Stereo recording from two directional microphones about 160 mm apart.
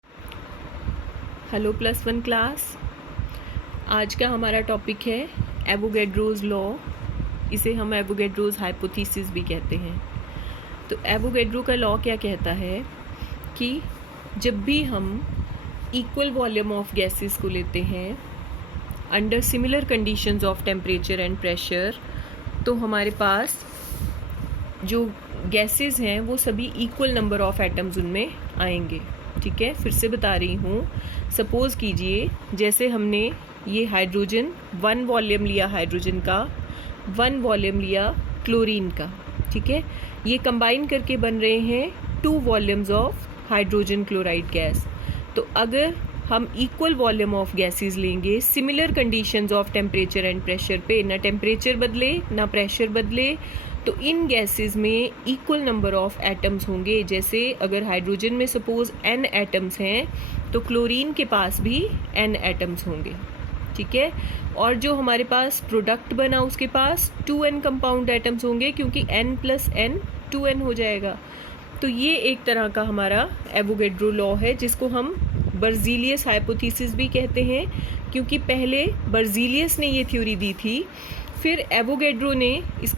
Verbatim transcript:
Hello plus one class, आज का हमारा टॉपिक है एवोगैड्रोज लॉ। इसे हम एवोगैड्रोज हाइपोथेसिस भी कहते हैं। तो एवोगैड्रो का लॉ क्या कहता है कि जब भी हम इक्वल वॉल्यूम ऑफ गैसेस को लेते हैं under similar conditions of temperature and pressure, तो हमारे पास जो गैसेस हैं वो सभी इक्वल नंबर ऑफ एटम्स उनमें आएंगे। ठीक है, फिर से बता रही हूँ। सपोज़ कीजिए जैसे हमने ये हाइड्रोजन वन वॉल्यूम लिया, हाइड्रोजन का वन वॉल्यूम लिया क्लोरीन का। ठीक है, ये कंबाइन करके बन रहे हैं to volumes of hydrogen chloride gas. तो अगर हम इक्वल वॉल्यूम ऑफ गैसेस लेंगे similar conditions of temperature and pressure पे, ना टेम्परेचर बदले ना प्रेशर बदले, तो इन गैसेस में इक्वल नंबर ऑफ एटम्स होंगे। जैसे अगर हाइड्रोजन में सपोज एन एटम्स हैं तो क्लोरीन के पास भी एन एटम्स होंगे। ठीक है, और जो हमारे पास प्रोडक्ट बना उसके पास टू एन कंपाउंड एटम्स होंगे, क्योंकि N plus N to N हो जाएगा। तो ये एक तरह का हमारा एवोगैड्रो लॉ है, जिसको हम बर्ज़ीलियस हाइपोथेसिस भी कहते हैं, क्योंकि पहले बर्ज़ीलियस ने ये थ्योरी दी थी, फिर एवोगैड्रो ने इसको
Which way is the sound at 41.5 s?
55° right (ahead or behind).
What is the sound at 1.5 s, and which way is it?
Speech, 50° right (ahead or behind).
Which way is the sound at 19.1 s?
55° right (ahead or behind).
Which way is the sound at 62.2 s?
50° right (ahead or behind).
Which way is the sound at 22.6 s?
25° right (ahead or behind).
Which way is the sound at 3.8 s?
60° right (ahead or behind).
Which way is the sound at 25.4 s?
50° right (ahead or behind).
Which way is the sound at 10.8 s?
50° right (ahead or behind).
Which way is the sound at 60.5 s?
45° right (ahead or behind).